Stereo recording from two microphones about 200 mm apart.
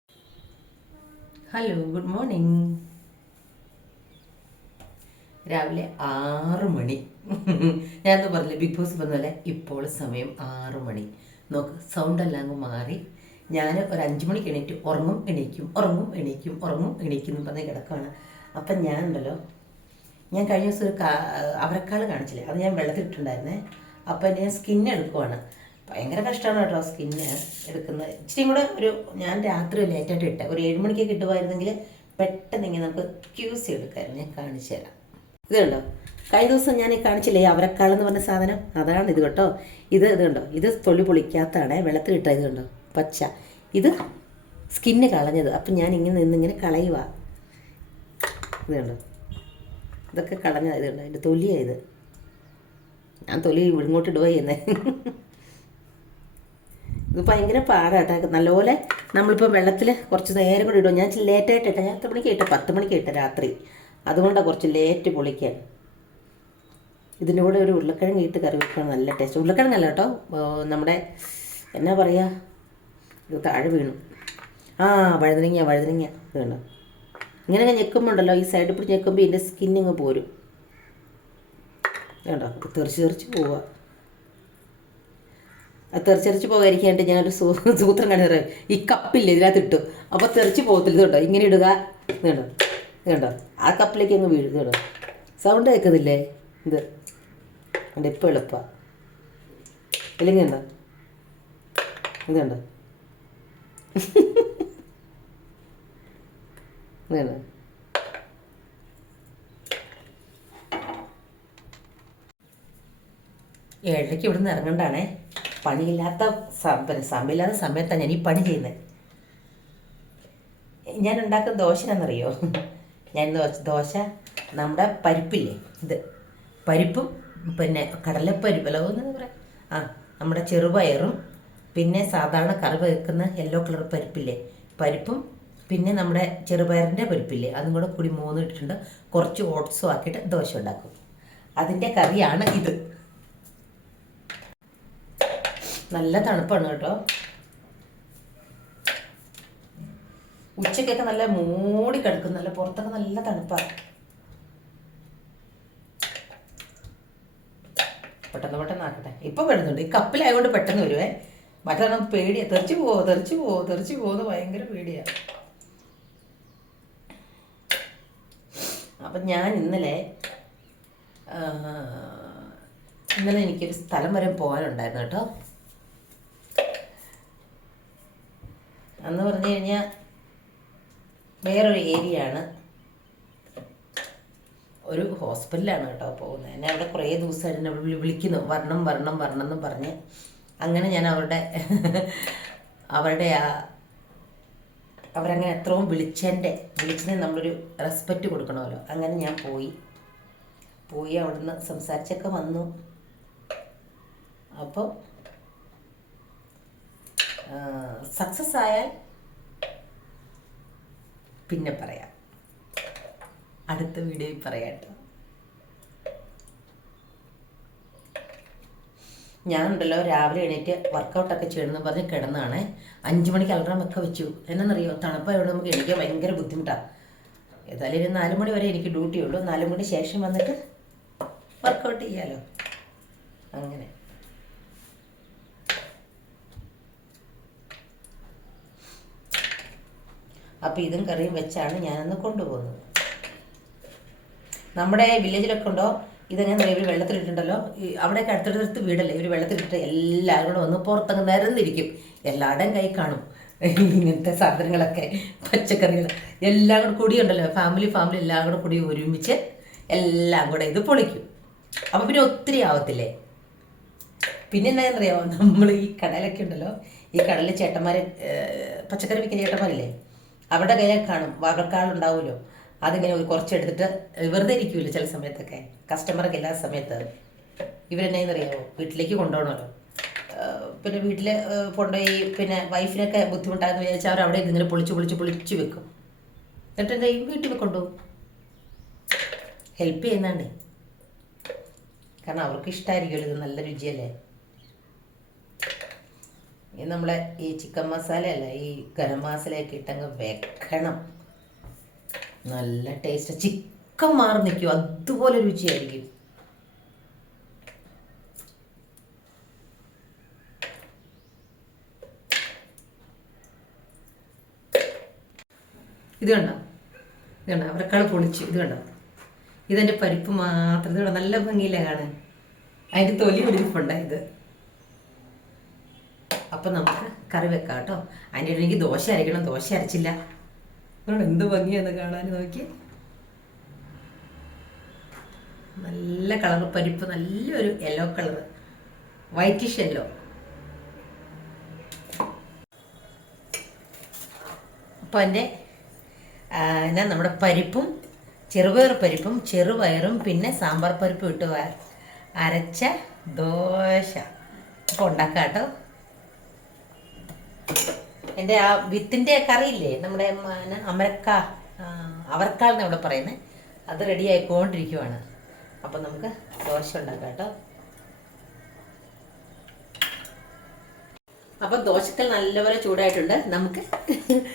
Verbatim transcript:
Hello, good morning. രാവിലെ ആറ് മണി. ഞാനൊന്ന് പറഞ്ഞില്ലേ ബിഗ് ബോസ് പറഞ്ഞല്ലേ, ഇപ്പോൾ സമയം ആറ് മണി. നോക്ക്, സൗണ്ട് എല്ലാം അങ്ങ് മാറി. ഞാൻ ഒരു അഞ്ച് മണിക്ക് എണീറ്റ് ഉറങ്ങും എണീക്കും ഉറങ്ങും എണീക്കും ഉറങ്ങും എണീക്കും എന്ന് പറഞ്ഞ് കിടക്കുകയാണ്. അപ്പം ഞാൻ ഉണ്ടല്ലോ, ഞാൻ കഴിഞ്ഞ ദിവസം ഒരു കാ അവരക്കാൾ കാണിച്ചില്ലേ, അത് ഞാൻ വെള്ളത്തിൽ ഇട്ടിട്ടുണ്ടായിരുന്നേ. അപ്പം ഞാൻ സ്കിൻ എടുക്കുവാണ്. ഭയങ്കര കഷ്ടമാണ് കേട്ടോ സ്കിന്ന് എടുക്കുന്നത്. ഇച്ചിരി കൂടെ ഒരു ഞാൻ രാത്രി ലേറ്റായിട്ട് ഇട്ട ഒരു ഏഴ് മണിക്കൊക്കെ ഇട്ടുമായിരുന്നെങ്കിൽ പെട്ടെന്ന് ഇങ്ങനെ നമുക്ക് ക്യൂസ് എടുക്കാമായിരുന്നു. ഞാൻ കാണിച്ചു തരാം. ഇത് കണ്ടോ, കഴിഞ്ഞ ദിവസം ഞാൻ കാണിച്ചില്ലേ അവരക്കാൾ എന്ന് പറഞ്ഞ സാധനം, അതാണ് ഇത് കേട്ടോ. ഇത് ഇത് കണ്ടോ, ഇത് തൊലി പൊളിക്കാത്തതാണ്, വെള്ളത്തിലിട്ട ഇത് കണ്ടോ പച്ച. ഇത് സ്കിന്ന് കളഞ്ഞത്. അപ്പം ഞാൻ ഇങ്ങനെ നിന്നിങ്ങനെ കളയുക. ഇത് കണ്ടോ, ഇതൊക്കെ കളഞ്ഞത്. ഇത് കണ്ടോ, എൻ്റെ തൊലിയായത്. ഞാൻ തൊലി ഇങ്ങോട്ട് ഇടുക ചെയ്യുന്നേ. ഇത് ഭയങ്കര പാടാട്ടോ. നല്ലപോലെ നമ്മളിപ്പോൾ വെള്ളത്തിൽ കുറച്ച് നേരം കൂടി ഇടും. ഞാൻ ലേറ്റായിട്ട് ഇട്ട, ഞാൻ എത്ര മണിക്ക് ഇട്ട, പത്ത് മണിക്ക് ഇട്ട രാത്രി. അതുകൊണ്ടാണ് കുറച്ച് ലേറ്റ് പൊളിക്കാൻ. ഇതിൻ്റെ കൂടെ ഒരു ഉരുളക്കിഴങ്ങ് ഇട്ട് കറി വെക്കാൻ നല്ല ടേസ്റ്റ്. ഉരുളക്കിഴങ്ങല്ല കേട്ടോ, നമ്മുടെ എന്നാ പറയുക, ഇത് താഴെ വീണു. ആ വഴുതനങ്ങ വഴുതനങ്ങ ഇത് കണ്ടോ. ഇങ്ങനെയൊക്കെ ഞെക്കുമ്പോൾ ഉണ്ടല്ലോ, ഈ സൈഡിൽ പിടിച്ച് ഞെക്കുമ്പോൾ ഇതിൻ്റെ സ്കിന്നിങ്ങ് പോരും. കേട്ടോ, തെറിച്ച് തെറിച്ച് പോവുക. അത് തെറിച്ചെറിച്ച് പോകാതിരിക്കാനായിട്ട് ഞാനൊരു സൂ സൂത്രം കണ്ടു. ഈ കപ്പില്ലേ ഇതിനകത്ത് ഇട്ടു, അപ്പോൾ തെറിച്ച് പോകത്തില്ല. ഇത് കേട്ടോ, ഇങ്ങനെ ഇടുക. ഇത് കേട്ടോ, ഇത് കേട്ടോ, ആ കപ്പിലേക്ക് അങ്ങ് വീഴും. കേട്ടോ, സൗണ്ട് കേൾക്കുന്നില്ലേ? ഇത് എൻ്റെ ഇപ്പോൾ എളുപ്പമാണ്. ഇല്ലെങ്കിൽ എന്താ ഇത് കണ്ടോ, ഇത് കണ്ടോ. ഏഴരയ്ക്ക് ഇവിടെ നിന്ന് ഇറങ്ങണ്ടാണേ. പണിയില്ലാത്ത പിന്നെ സമയമില്ലാത്ത സമയത്താണ് ഞാൻ ഈ പണി ചെയ്യുന്നത്. ഞാൻ ഉണ്ടാക്കുന്ന ദോശ എന്നറിയോ? ഞാൻ ദോശ ദോശ നമ്മുടെ പരിപ്പില്ലേ, ഇത് പരിപ്പും പിന്നെ കടലപ്പരിപ്പ് അല്ല ഒന്നും പറയാം, ആ നമ്മുടെ ചെറുപയറും പിന്നെ സാധാരണ കറി വെക്കുന്ന യെല്ലോ കളർ പരിപ്പില്ലേ, പരിപ്പും പിന്നെ നമ്മുടെ ചെറുപയറിൻ്റെ പരിപ്പില്ലേ, അതും കൂടെ കൂടി മൂന്ന് ഇട്ടിട്ടുണ്ട്. കുറച്ച് ഓട്സും ആക്കിയിട്ട് ദോശ ഉണ്ടാക്കും. അതിൻ്റെ കറിയാണ് ഇത്. നല്ല തണുപ്പാണ് കേട്ടോ. ഉച്ചക്കൊക്കെ നല്ല മൂടി കിടക്കും, നല്ല പുറത്തൊക്കെ നല്ല തണുപ്പാണ്. പെട്ടെന്ന് പെട്ടെന്ന് ആക്കട്ടെ. ഇപ്പം വരുന്നുണ്ട്, ഈ കപ്പിലായതുകൊണ്ട് പെട്ടെന്ന് വരുവേ. മറ്റേ നമുക്ക് പേടിയാണ്, തെറിച്ച് പോവോ തെറിച്ച് പോവോ തെറിച്ച് പോകുന്നത് ഭയങ്കര പേടിയാണ്. അപ്പം ഞാൻ ഇന്നലെ ഇന്നലെ എനിക്കൊരു സ്ഥലം വരെ പോകാനുണ്ടായിരുന്നു കേട്ടോ. അന്ന് പറഞ്ഞു കഴിഞ്ഞാൽ വേറൊരു ഏരിയ ആണ്, ഒരു ഹോസ്പിറ്റലാണ് കേട്ടോ പോകുന്നത്. എന്നെ അവിടെ കുറേ ദിവസമായിട്ട് എന്നെ വിളിക്കുന്നു, വരണം വരണം വരണം എന്ന് പറഞ്ഞ്. അങ്ങനെ ഞാൻ അവരുടെ അവരുടെ ആ അവരങ്ങനെ എത്രയും വിളിച്ചതിൻ്റെ വിളിച്ചതിന് നമ്മളൊരു റെസ്പെക്റ്റ് കൊടുക്കണമല്ലോ. അങ്ങനെ ഞാൻ പോയി പോയി അവിടുന്ന് സംസാരിച്ചൊക്കെ വന്നു. അപ്പോൾ സക്സസ് ആയാൽ പിന്നെ പറയാം, അടുത്ത വീഡിയോയിൽ പറയാട്ടോ. ഞാനുണ്ടല്ലോ രാവിലെ എണീറ്റ് വർക്കൗട്ടൊക്കെ ചെയ്യണമെന്ന് പറഞ്ഞ് കിടന്നാണ്. അഞ്ച് മണിക്ക് അലറാം ഒക്കെ വെച്ചു. എന്നറിയോ, തണുപ്പായതുകൊണ്ട് നമുക്ക് എണീക്കാൻ ഭയങ്കര ബുദ്ധിമുട്ടാണ്. ഏതായാലും ഒരു നാല് മണി വരെ എനിക്ക് ഡ്യൂട്ടി ഉള്ളൂ. നാല് മണി ശേഷം വന്നിട്ട് വർക്കൗട്ട് ചെയ്യാമല്ലോ. അങ്ങനെ അപ്പം ഇതും കറിയും വെച്ചാണ് ഞാനന്ന് കൊണ്ടുപോകുന്നത്. നമ്മുടെ വില്ലേജിലൊക്കെ ഉണ്ടോ ഇതെങ്ങനെ ഇവർ വെള്ളത്തിലിട്ടുണ്ടല്ലോ, അവിടെയൊക്കെ അടുത്തടുത്ത് വീടല്ലേ, ഇവർ വെള്ളത്തിലിട്ട് എല്ലാവരും കൂടെ വന്ന് പുറത്തങ്ങ് നിരന്നിരിക്കും. എല്ലാവരുടെയും കൈ കാണും ഇങ്ങനത്തെ സാധനങ്ങളൊക്കെ, പച്ചക്കറികൾ എല്ലാം കൂടെ കൂടിയുണ്ടല്ലോ, ഫാമിലി ഫാമിലി എല്ലാം കൂടെ കൂടി ഒരുമിച്ച് എല്ലാം കൂടെ ഇത് പൊളിക്കും. അപ്പം പിന്നെ ഒത്തിരി ആവത്തില്ലേ. പിന്നെ എന്താണെന്നറിയാമോ, നമ്മൾ ഈ കടലൊക്കെ ഉണ്ടല്ലോ, ഈ കടലിൽ ചേട്ടന്മാർ പച്ചക്കറി വിൽക്കുന്ന ചേട്ടന്മാരില്ലേ, അവരുടെ കയ്യിലൊക്കെ കാണും വാഴക്കാളുണ്ടാവുമല്ലോ, അതിങ്ങനെ കുറച്ചെടുത്തിട്ട് വെറുതെ ഇരിക്കുമല്ലോ ചില സമയത്തൊക്കെ, കസ്റ്റമറൊക്കെ എല്ലാ സമയത്ത് ഇവരെന്നറിയാമോ വീട്ടിലേക്ക് കൊണ്ടുപോകണമല്ലോ. പിന്നെ വീട്ടിൽ കൊണ്ടുപോയി പിന്നെ വൈഫിനൊക്കെ ബുദ്ധിമുട്ടായെന്ന് വിചാരിച്ചാൽ അവർ അവിടെ ഇങ്ങനെ പൊളിച്ച് പൊളിച്ച് പൊളിച്ച് വെക്കും. എന്നിട്ട് എൻ്റെ വീട്ടിൽ കൊണ്ടുപോകും, ഹെൽപ്പ് ചെയ്യുന്നുണ്ടേ. കാരണം അവർക്ക് ഇഷ്ടമായിരിക്കുമല്ലോ, ഇത് നല്ല രുചിയല്ലേ. ഇത് നമ്മളെ ഈ ചിക്കൻ മസാല അല്ല, ഈ ഗരം മസാലയൊക്കെ ഇട്ടങ്ങ് വെക്കണം, നല്ല ടേസ്റ്റ്. ചിക്കൻ മാറി നിൽക്കും, അതുപോലെ രുചിയായിരിക്കും. ഇത് കണ്ടോ, ഇത് കണ്ടോ അവരെക്കാൾ പൊളിച്ച്. ഇത് കണ്ടോ, ഇതെൻ്റെ പരിപ്പ് മാത്രം. ഇത് കണ്ടോ നല്ല ഭംഗിയില്ല കാണാൻ, അതിൻ്റെ തൊലി പിടിപ്പുണ്ടായത്. അപ്പം നമുക്ക് കറി വെക്കാം കേട്ടോ. അതിൻ്റെ ഇടയിൽ എനിക്ക് ദോശ അരയ്ക്കണം, ദോശ അരച്ചില്ല. അതുകൊണ്ട് എന്ത് ഭംഗിയാന്ന് കാണാൻ, നോക്കി നല്ല കളർ പരിപ്പ്, നല്ലൊരു യെല്ലോ കളർ, വൈറ്റിഷ് യെല്ലോ. അപ്പം എൻ്റെ ഞാൻ നമ്മുടെ പരിപ്പും ചെറുപയർ പരിപ്പും ചെറുപയറും പിന്നെ സാമ്പാർ പരിപ്പും ഇട്ട് അരച്ച ദോശ അപ്പോൾ ഉണ്ടാക്കാം കേട്ടോ. എൻ്റെ ആ വിത്തിൻ്റെ കറിയില്ലേ, നമ്മുടെ അമരക്ക അവർക്കാൾ എന്നവിടെ പറയുന്നത്, അത് റെഡി ആയിക്കൊണ്ടിരിക്കുവാണ്. അപ്പം നമുക്ക് ദോശ ഉണ്ടാക്കാം കേട്ടോ. അപ്പം ദോശക്കൽ നല്ലപോലെ ചൂടായിട്ടുണ്ട്, നമുക്ക്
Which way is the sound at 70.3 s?
50° left (ahead or behind).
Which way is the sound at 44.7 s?
50° left (ahead or behind).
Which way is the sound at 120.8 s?
Centre (ahead or behind).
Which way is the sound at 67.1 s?
55° left (ahead or behind).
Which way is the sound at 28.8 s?
5° right (ahead or behind).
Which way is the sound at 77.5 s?
55° left (ahead or behind).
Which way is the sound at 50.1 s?
55° left (ahead or behind).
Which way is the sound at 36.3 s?
55° left (ahead or behind).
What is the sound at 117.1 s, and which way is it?
A woman's voice, 5° right (ahead or behind).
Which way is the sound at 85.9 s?
55° left (ahead or behind).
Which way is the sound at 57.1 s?
55° left (ahead or behind).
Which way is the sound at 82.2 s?
50° left (ahead or behind).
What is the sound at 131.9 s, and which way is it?
A woman's voice, 5° left (ahead or behind).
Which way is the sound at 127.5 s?
5° left (ahead or behind).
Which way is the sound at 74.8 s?
55° left (ahead or behind).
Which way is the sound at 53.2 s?
55° left (ahead or behind).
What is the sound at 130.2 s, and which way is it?
A woman's voice, 5° left (ahead or behind).